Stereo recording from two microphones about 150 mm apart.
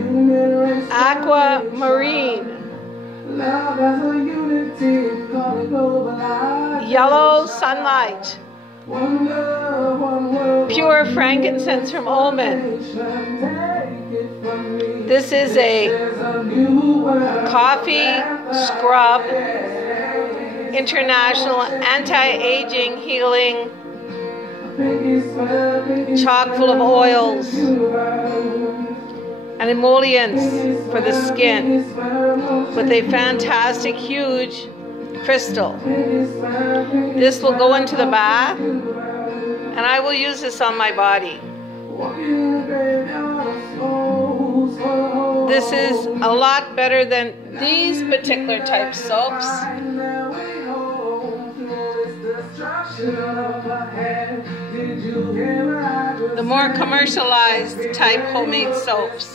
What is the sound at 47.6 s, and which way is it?
A woman's voice, 15° left (ahead or behind).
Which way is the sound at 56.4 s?
10° left (ahead or behind).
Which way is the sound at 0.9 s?
10° right (ahead or behind).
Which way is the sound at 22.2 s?
45° left (ahead or behind).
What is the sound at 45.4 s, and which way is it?
A woman's voice, centre (ahead or behind).